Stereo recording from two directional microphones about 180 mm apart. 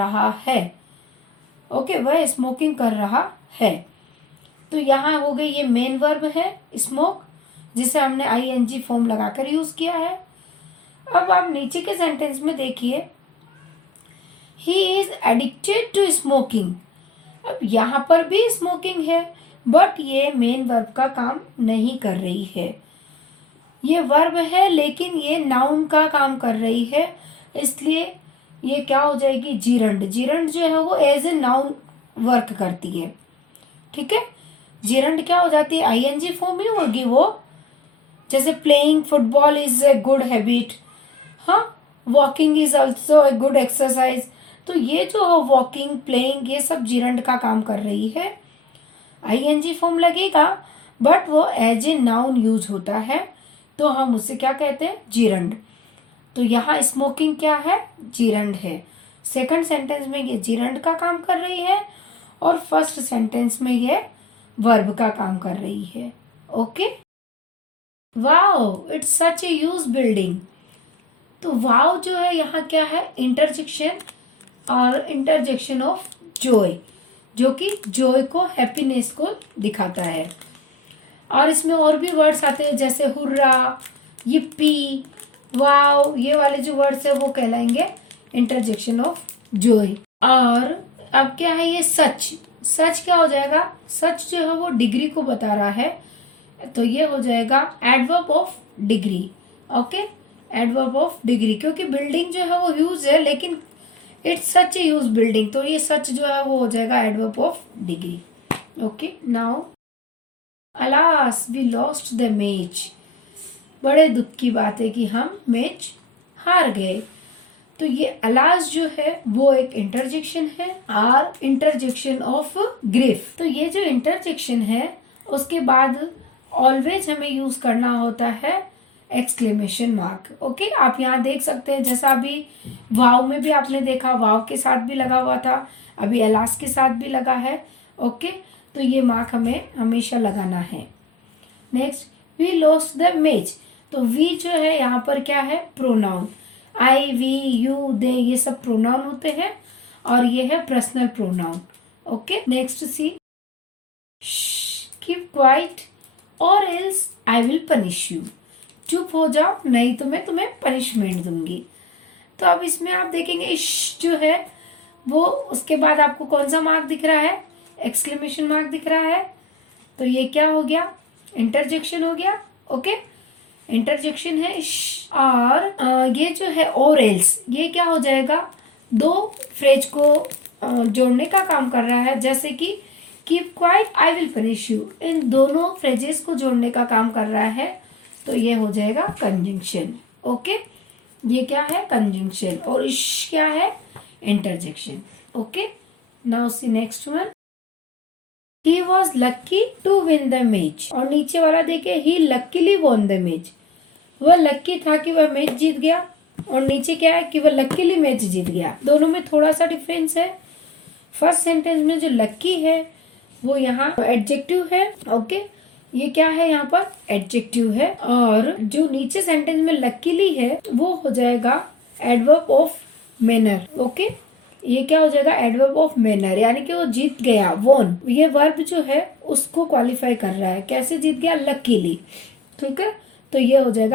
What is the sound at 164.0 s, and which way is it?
A woman's voice, 40° left (ahead or behind).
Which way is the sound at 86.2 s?
40° left (ahead or behind).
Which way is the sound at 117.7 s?
45° left (ahead or behind).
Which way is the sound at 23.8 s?
30° left (ahead or behind).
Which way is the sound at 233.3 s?
40° left (ahead or behind).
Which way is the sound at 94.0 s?
45° left (ahead or behind).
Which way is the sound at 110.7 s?
45° left (ahead or behind).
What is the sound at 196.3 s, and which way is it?
Speech, 35° left (ahead or behind).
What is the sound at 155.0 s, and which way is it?
A woman's voice, 35° left (ahead or behind).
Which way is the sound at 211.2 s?
40° left (ahead or behind).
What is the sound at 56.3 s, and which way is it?
Speech, 30° left (ahead or behind).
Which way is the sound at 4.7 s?
30° left (ahead or behind).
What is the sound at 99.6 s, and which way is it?
A woman's voice, 45° left (ahead or behind).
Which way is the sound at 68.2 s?
40° left (ahead or behind).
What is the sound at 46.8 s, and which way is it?
A woman's voice, 30° left (ahead or behind).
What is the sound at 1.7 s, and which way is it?
A woman's voice, 30° left (ahead or behind).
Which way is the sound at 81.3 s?
40° left (ahead or behind).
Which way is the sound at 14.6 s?
30° left (ahead or behind).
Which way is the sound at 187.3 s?
35° left (ahead or behind).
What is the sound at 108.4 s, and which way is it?
Speech, 45° left (ahead or behind).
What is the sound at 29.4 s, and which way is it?
A woman's voice, 25° left (ahead or behind).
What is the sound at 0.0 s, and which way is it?
A woman's voice, 30° left (ahead or behind).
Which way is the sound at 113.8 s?
45° left (ahead or behind).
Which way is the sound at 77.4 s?
45° left (ahead or behind).